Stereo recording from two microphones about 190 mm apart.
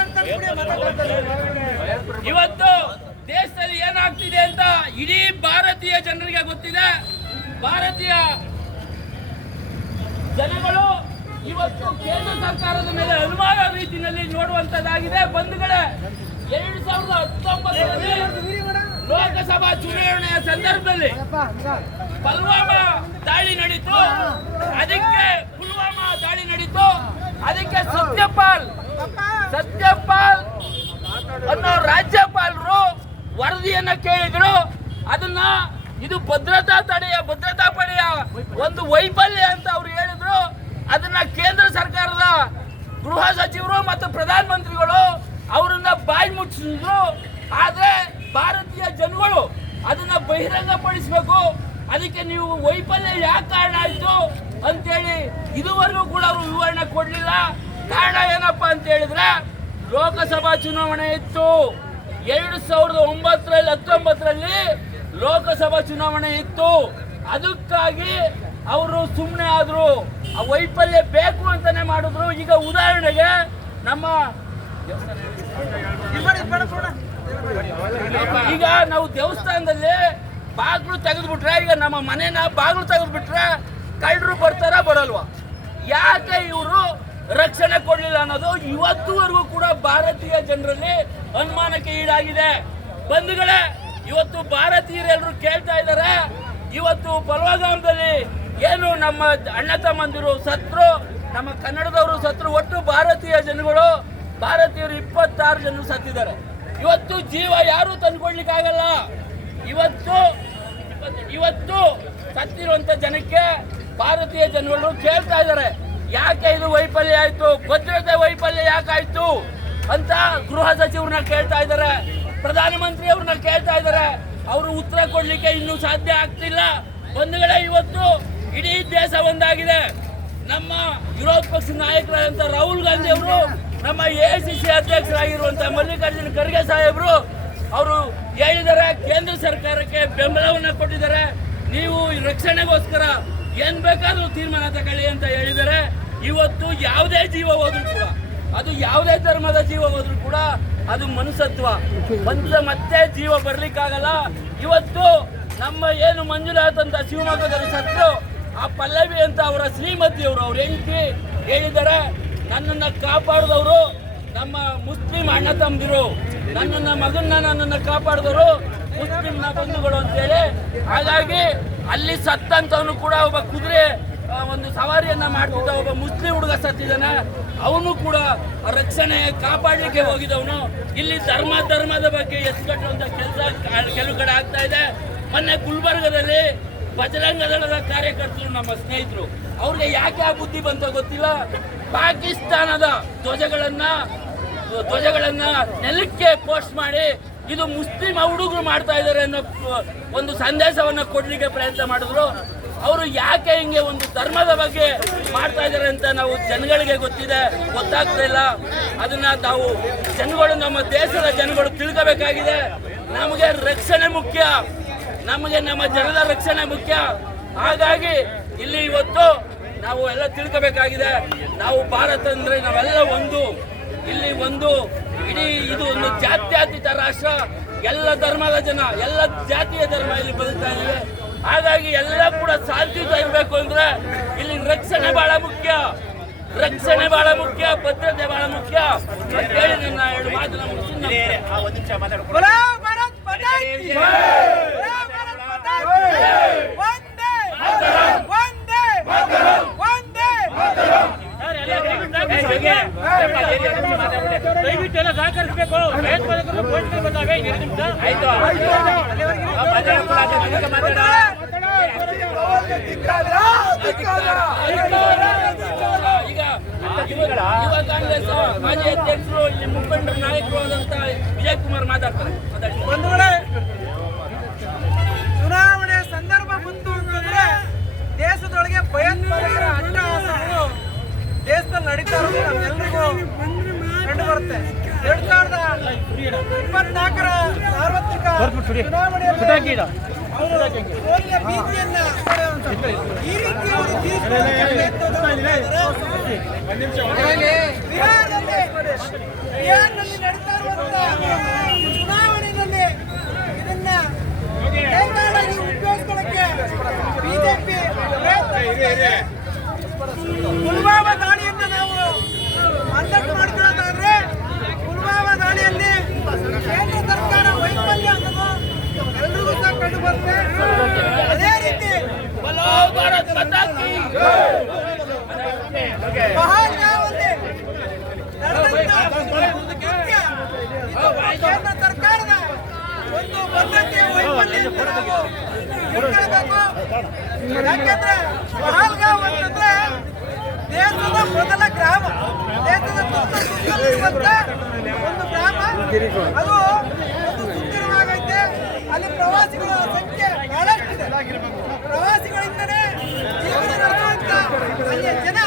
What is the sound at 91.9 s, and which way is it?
Speech, 35° left (ahead or behind).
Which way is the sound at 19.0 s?
50° left (ahead or behind).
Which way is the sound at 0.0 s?
40° left (ahead or behind).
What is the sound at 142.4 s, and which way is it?
A man's voice, 60° left (ahead or behind).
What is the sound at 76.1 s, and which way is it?
A man's voice, centre (ahead or behind).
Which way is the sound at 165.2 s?
15° right (ahead or behind).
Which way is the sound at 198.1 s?
5° left (ahead or behind).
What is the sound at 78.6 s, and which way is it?
A man's voice, 5° left (ahead or behind).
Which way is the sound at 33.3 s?
Centre (ahead or behind).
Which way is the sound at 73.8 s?
10° left (ahead or behind).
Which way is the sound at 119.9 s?
10° left (ahead or behind).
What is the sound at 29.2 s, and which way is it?
Vehicle, centre (ahead or behind).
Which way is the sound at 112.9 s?
40° right (ahead or behind).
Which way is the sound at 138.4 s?
10° left (ahead or behind).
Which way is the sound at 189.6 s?
25° left (ahead or behind).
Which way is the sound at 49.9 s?
25° left (ahead or behind).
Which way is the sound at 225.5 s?
25° right (ahead or behind).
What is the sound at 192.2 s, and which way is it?
A man's voice, 5° left (ahead or behind).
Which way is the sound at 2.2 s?
50° left (ahead or behind).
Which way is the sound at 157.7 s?
10° right (ahead or behind).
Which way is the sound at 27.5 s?
15° left (ahead or behind).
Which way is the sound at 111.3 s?
45° right (ahead or behind).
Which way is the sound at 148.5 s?
25° left (ahead or behind).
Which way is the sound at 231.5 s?
10° right (ahead or behind).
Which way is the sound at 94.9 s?
35° left (ahead or behind).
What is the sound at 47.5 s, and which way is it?
Vehicle, 15° left (ahead or behind).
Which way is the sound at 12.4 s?
15° left (ahead or behind).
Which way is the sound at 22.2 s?
55° left (ahead or behind).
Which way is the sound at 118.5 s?
Centre (ahead or behind).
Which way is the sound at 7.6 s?
55° left (ahead or behind).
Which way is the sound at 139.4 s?
35° left (ahead or behind).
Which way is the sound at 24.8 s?
40° left (ahead or behind).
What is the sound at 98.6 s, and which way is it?
A man's voice, 10° left (ahead or behind).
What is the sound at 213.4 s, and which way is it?
A man's voice, centre (ahead or behind).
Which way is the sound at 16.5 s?
30° left (ahead or behind).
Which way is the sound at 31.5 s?
5° left (ahead or behind).